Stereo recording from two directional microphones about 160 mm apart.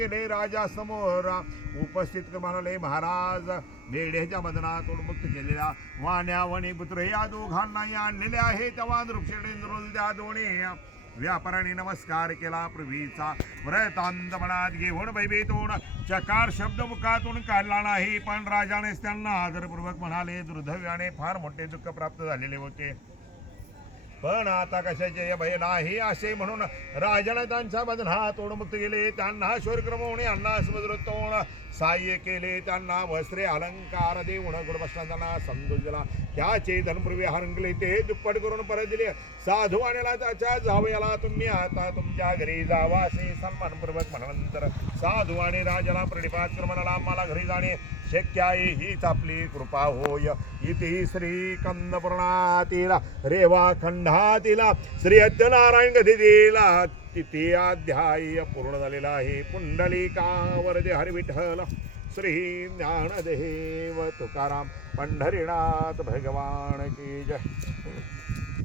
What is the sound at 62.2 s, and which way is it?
Speech, 70° right (ahead or behind).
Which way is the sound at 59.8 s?
90° right.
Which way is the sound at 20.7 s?
10° right (ahead or behind).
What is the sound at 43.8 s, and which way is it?
Speech, 25° right (ahead or behind).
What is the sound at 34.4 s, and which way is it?
A man's voice, 30° right (ahead or behind).